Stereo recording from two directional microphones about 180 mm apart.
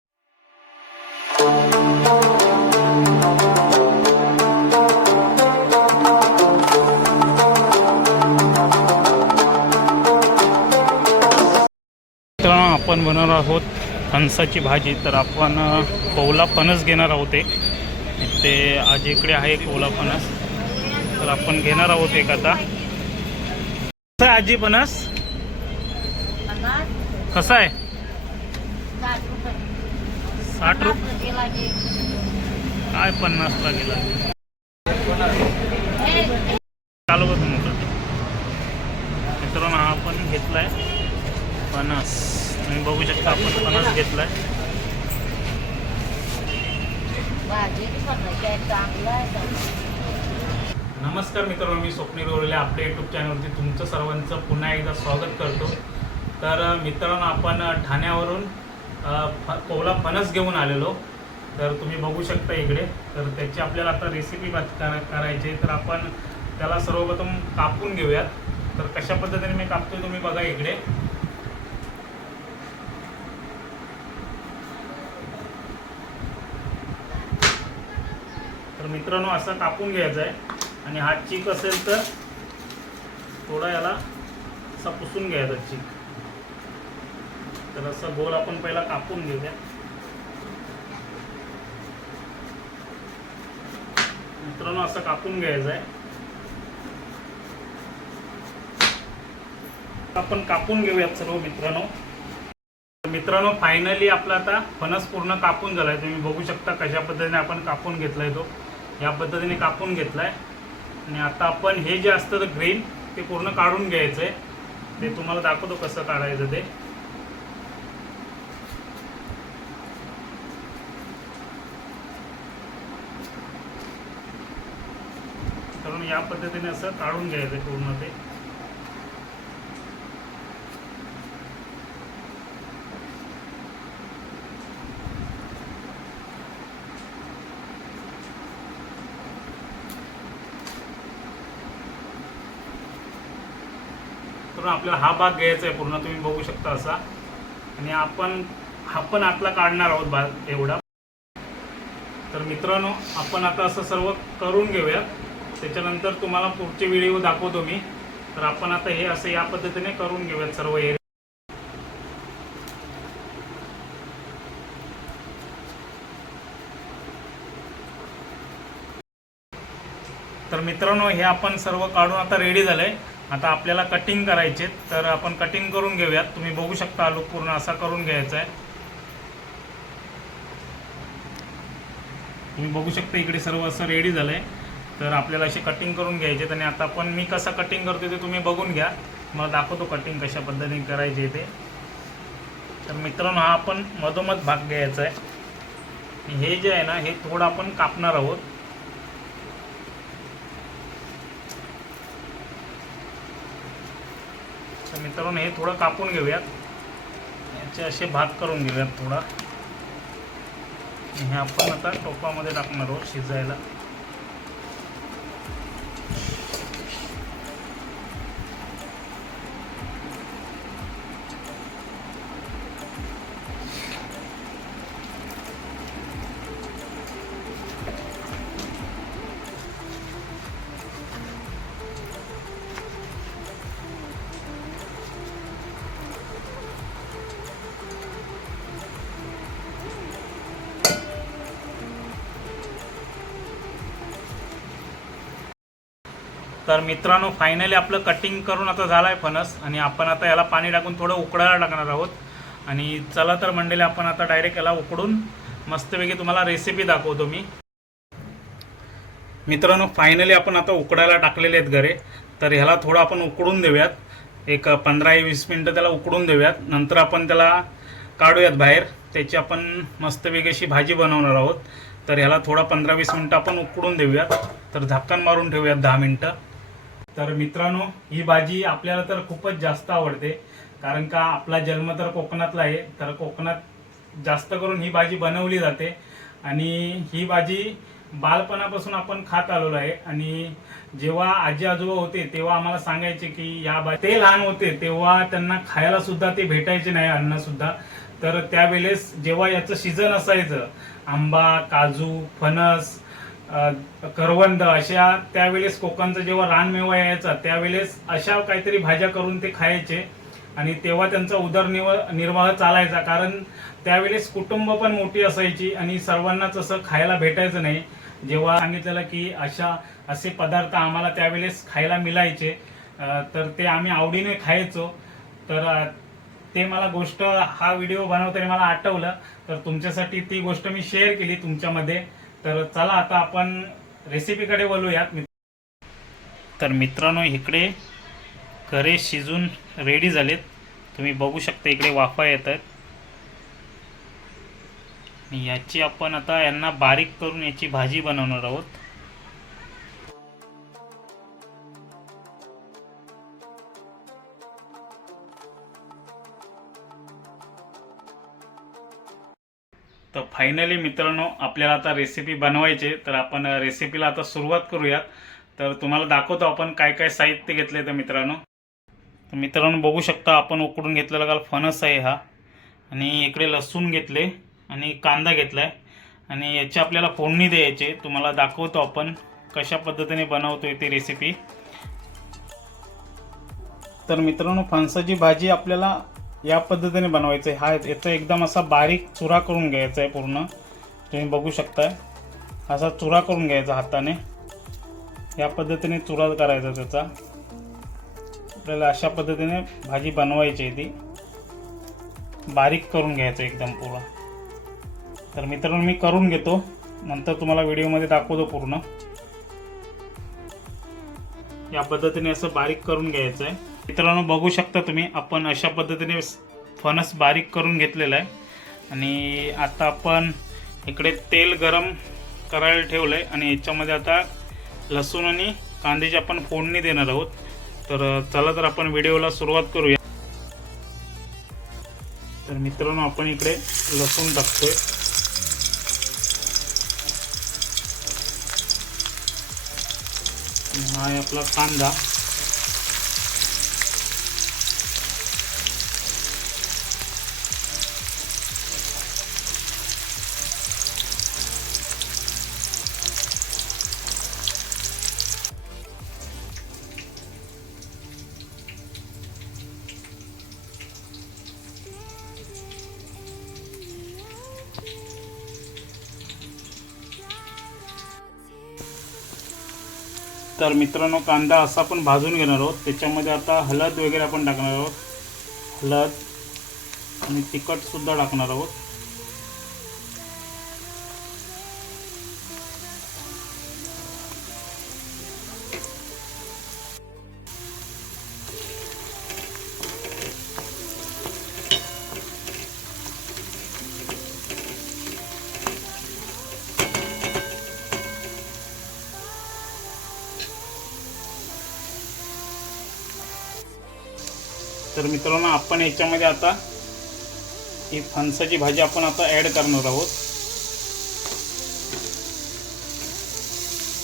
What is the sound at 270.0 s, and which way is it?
A man's voice, 80° right.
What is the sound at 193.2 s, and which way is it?
A man's voice, 5° right (ahead or behind).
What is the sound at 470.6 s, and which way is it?
A man's voice, 5° left (ahead or behind).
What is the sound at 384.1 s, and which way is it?
Speech, 10° left (ahead or behind).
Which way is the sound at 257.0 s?
Centre (ahead or behind).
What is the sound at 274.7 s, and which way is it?
A man's voice, 65° right (ahead or behind).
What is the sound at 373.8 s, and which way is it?
Speech, 5° left (ahead or behind).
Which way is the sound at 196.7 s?
10° right (ahead or behind).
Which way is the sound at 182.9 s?
15° left (ahead or behind).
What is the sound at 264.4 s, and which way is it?
A man's voice, 65° right (ahead or behind).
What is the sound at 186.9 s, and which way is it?
A man's voice, 10° right (ahead or behind).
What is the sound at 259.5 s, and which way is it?
A man's voice, 65° right (ahead or behind).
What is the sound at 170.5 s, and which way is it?
A man's voice, 10° right (ahead or behind).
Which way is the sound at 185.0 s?
10° right (ahead or behind).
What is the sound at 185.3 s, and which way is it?
A man's voice, 20° right (ahead or behind).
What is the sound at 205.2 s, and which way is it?
A man's voice, 5° right (ahead or behind).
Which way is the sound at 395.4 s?
10° left (ahead or behind).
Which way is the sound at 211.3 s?
10° right (ahead or behind).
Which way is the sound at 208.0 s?
Centre (ahead or behind).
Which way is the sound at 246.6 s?
5° left (ahead or behind).